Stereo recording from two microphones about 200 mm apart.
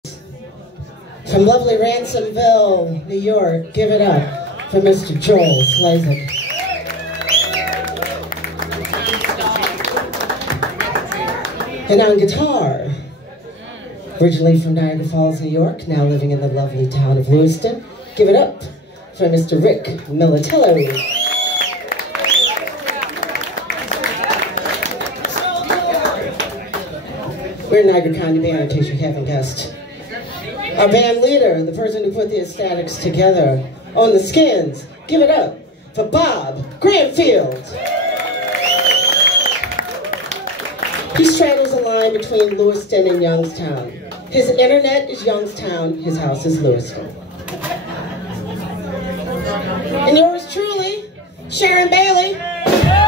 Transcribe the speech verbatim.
From lovely Ransomville, New York, give it up for Mister Joel Slazen. And on guitar, originally from Niagara Falls, New York, now living in the lovely town of Lewiston, give it up for Mister Rick Militello. We're Niagara County Band, in case you haven't guessed. Our band leader, the person who put the Ecstatics together, on the Skins, give it up for Bob Granfield. He straddles a line between Lewiston and Youngstown. His internet is Youngstown, his house is Lewiston. And yours truly, Sharon Bailey.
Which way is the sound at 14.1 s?
55° left (ahead or behind).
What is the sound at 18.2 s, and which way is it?
A woman's voice, 55° left (ahead or behind).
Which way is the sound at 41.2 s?
55° left (ahead or behind).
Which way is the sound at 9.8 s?
35° right (ahead or behind).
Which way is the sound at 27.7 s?
55° left (ahead or behind).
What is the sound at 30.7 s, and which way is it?
A woman's voice, 55° left (ahead or behind).